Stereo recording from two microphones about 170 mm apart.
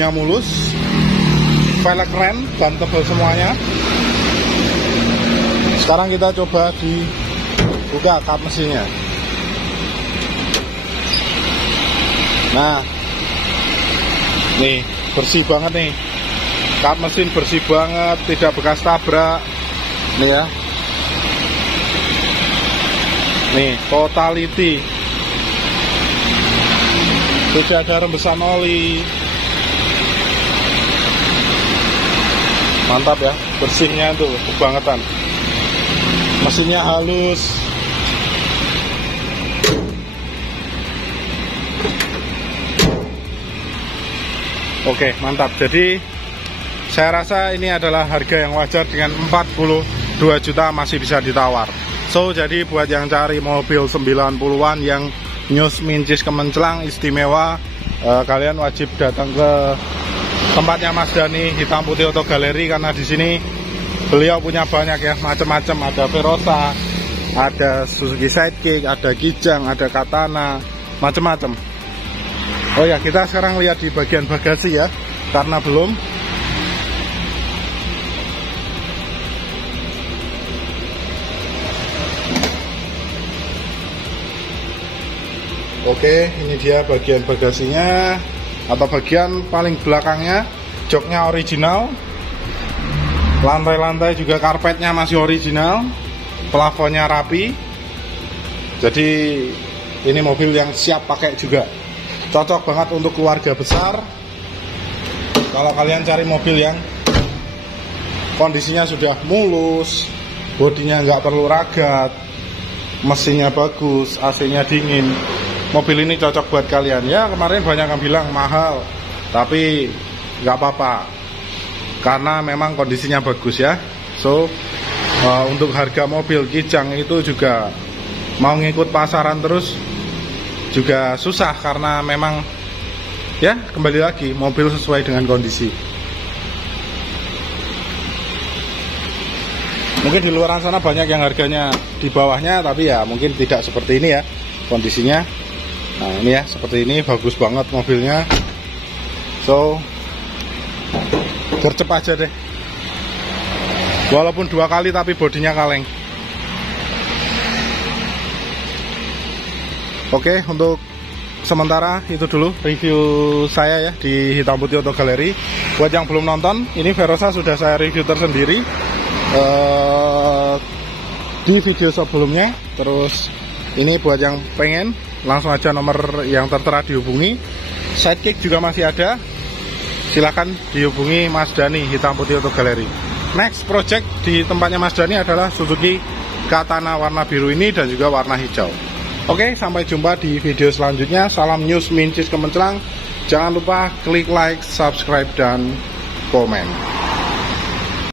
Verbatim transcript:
mulus, velg keren, ban tebal semuanya. Sekarang kita coba dibuka kap mesinnya. Nah, nih bersih banget nih, kap mesin bersih banget, tidak bekas tabrak. Nih ya, nih totality, tidak ada rembesan oli. Mantap ya, bersihnya tuh kebangetan. Mesinnya halus. Oke, mantap. Jadi saya rasa ini adalah harga yang wajar, dengan empat puluh dua juta masih bisa ditawar. So, jadi buat yang cari mobil sembilan puluhan yang nyus mincis kemencelang istimewa, eh, kalian wajib datang ke tempatnya Mas Dhani, Hitam Putih Auto Gallery, karena di sini beliau punya banyak ya, macam-macam. Ada Verosa, ada Suzuki Sidekick, ada Kijang, ada Katana, macam-macam. Oh ya, kita sekarang lihat di bagian bagasi ya, karena belum. Oke, ini dia bagian bagasinya, atau bagian paling belakangnya. Joknya original, lantai-lantai juga karpetnya masih original, plafonnya rapi. Jadi ini mobil yang siap pakai juga, cocok banget untuk keluarga besar. Kalau kalian cari mobil yang kondisinya sudah mulus, bodinya nggak perlu ragat, mesinnya bagus, A C-nya dingin, mobil ini cocok buat kalian. Ya, kemarin banyak yang bilang mahal, tapi nggak apa-apa, karena memang kondisinya bagus ya. So, uh, untuk harga mobil Kijang itu juga mau ngikut pasaran terus juga susah, karena memang ya kembali lagi mobil sesuai dengan kondisi. Mungkin di luar sana banyak yang harganya di bawahnya, tapi ya mungkin tidak seperti ini ya kondisinya. Nah ini ya, seperti ini, bagus banget mobilnya. So, gercep aja deh, walaupun dua kali tapi bodinya kaleng. Oke, untuk sementara itu dulu review saya ya di Hitam Putih Auto Gallery. Buat yang belum nonton, ini Verosa sudah saya review tersendiri uh, di video sebelumnya. Terus ini buat yang pengen, langsung aja nomor yang tertera dihubungi. Sidekick juga masih ada, silahkan dihubungi Mas Dhani, Hitam Putih Auto Gallery. Next project di tempatnya Mas Dhani adalah Suzuki Katana warna biru ini dan juga warna hijau. Oke, sampai jumpa di video selanjutnya. Salam news mincis kemencelang. Jangan lupa klik like, subscribe, dan komen.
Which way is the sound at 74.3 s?
10° right (ahead or behind).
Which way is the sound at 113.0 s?
20° right (ahead or behind).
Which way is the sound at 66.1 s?
Centre (ahead or behind).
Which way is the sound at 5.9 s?
25° right (ahead or behind).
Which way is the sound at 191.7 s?
5° right (ahead or behind).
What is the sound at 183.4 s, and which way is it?
Speech, 15° left (ahead or behind).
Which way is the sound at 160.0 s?
20° right (ahead or behind).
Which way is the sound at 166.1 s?
Centre (ahead or behind).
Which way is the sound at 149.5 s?
15° right (ahead or behind).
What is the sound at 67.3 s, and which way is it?
Speech, 15° right (ahead or behind).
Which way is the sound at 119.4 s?
Centre (ahead or behind).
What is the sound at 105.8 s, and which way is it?
A man's voice, 40° right (ahead or behind).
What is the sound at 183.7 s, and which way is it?
Speech, centre (ahead or behind).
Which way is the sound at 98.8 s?
Centre (ahead or behind).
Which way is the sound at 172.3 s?
45° right (ahead or behind).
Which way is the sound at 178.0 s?
20° right (ahead or behind).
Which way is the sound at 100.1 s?
35° right (ahead or behind).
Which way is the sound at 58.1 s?
15° right (ahead or behind).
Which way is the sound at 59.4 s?
20° right (ahead or behind).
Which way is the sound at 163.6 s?
25° right (ahead or behind).